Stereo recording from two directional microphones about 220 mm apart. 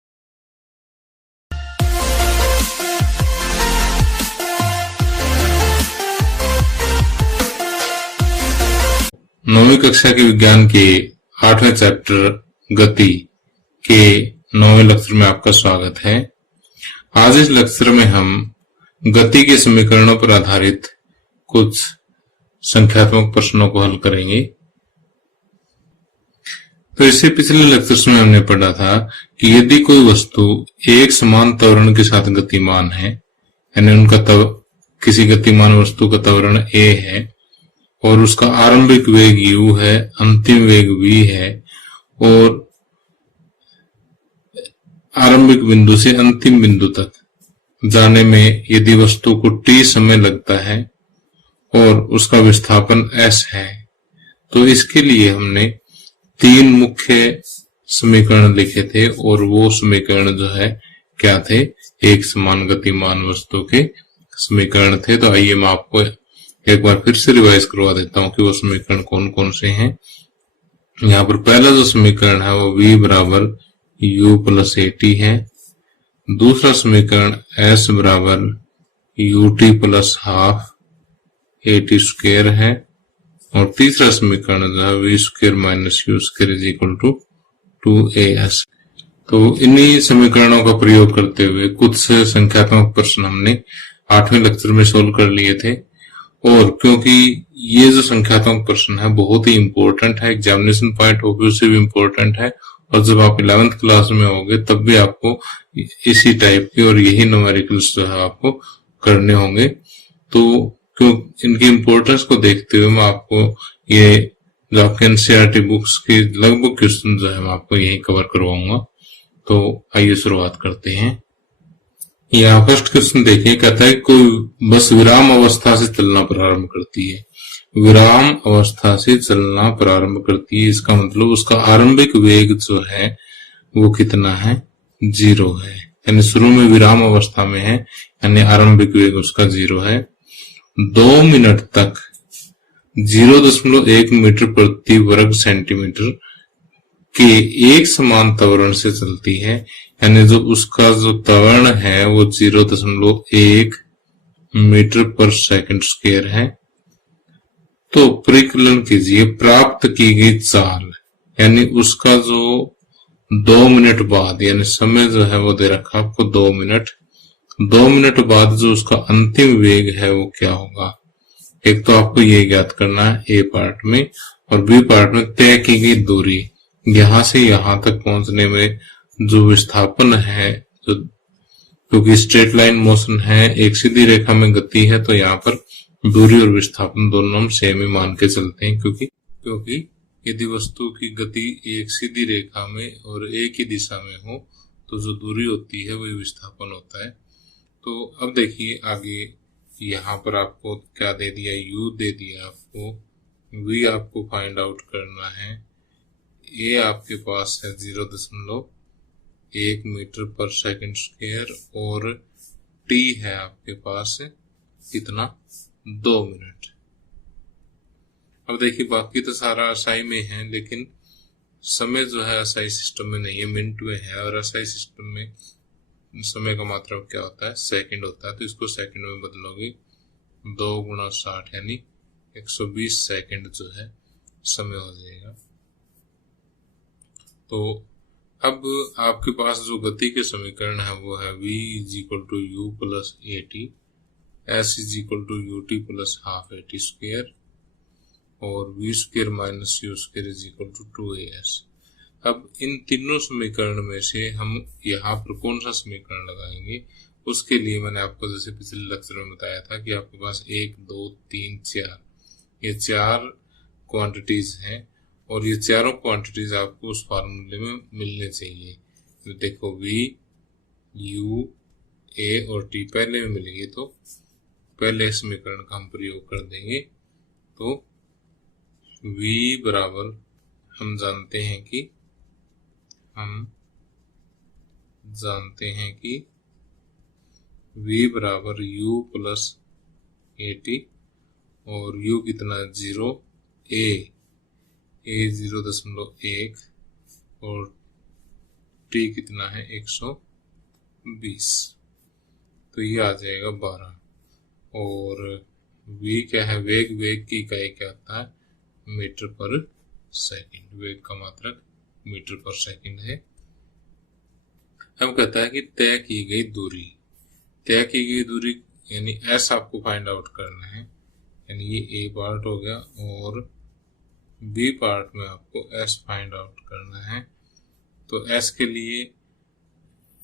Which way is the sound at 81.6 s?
45° left (ahead or behind).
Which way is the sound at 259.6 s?
40° left (ahead or behind).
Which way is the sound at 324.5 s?
45° left (ahead or behind).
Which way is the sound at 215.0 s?
45° left (ahead or behind).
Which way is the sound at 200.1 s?
45° left (ahead or behind).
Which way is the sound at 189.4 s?
35° left (ahead or behind).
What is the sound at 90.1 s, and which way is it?
Speech, 40° left (ahead or behind).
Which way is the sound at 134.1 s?
45° left (ahead or behind).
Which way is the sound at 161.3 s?
40° left (ahead or behind).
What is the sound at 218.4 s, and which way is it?
Speech, 45° left (ahead or behind).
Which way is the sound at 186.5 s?
40° left (ahead or behind).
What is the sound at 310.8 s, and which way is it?
Speech, 35° left (ahead or behind).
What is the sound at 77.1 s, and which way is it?
Speech, 50° left (ahead or behind).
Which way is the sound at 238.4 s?
40° left (ahead or behind).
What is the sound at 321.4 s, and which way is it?
Speech, 45° left (ahead or behind).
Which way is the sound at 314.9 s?
45° left (ahead or behind).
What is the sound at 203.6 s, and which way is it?
Speech, 45° left (ahead or behind).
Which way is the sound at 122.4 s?
45° left (ahead or behind).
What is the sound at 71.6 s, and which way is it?
Speech, 45° left (ahead or behind).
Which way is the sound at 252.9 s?
40° left (ahead or behind).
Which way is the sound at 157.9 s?
45° left (ahead or behind).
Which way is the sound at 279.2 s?
45° left (ahead or behind).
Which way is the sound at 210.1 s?
45° left (ahead or behind).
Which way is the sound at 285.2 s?
45° left (ahead or behind).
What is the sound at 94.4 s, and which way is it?
Speech, 45° left (ahead or behind).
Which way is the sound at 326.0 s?
45° left (ahead or behind).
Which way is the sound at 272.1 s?
40° left (ahead or behind).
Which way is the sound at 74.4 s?
45° left (ahead or behind).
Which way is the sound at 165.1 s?
40° left (ahead or behind).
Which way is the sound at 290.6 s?
45° left (ahead or behind).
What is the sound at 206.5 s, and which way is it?
Speech, 45° left (ahead or behind).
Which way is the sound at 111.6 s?
45° left (ahead or behind).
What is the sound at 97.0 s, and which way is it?
Speech, 45° left (ahead or behind).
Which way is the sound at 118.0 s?
40° left (ahead or behind).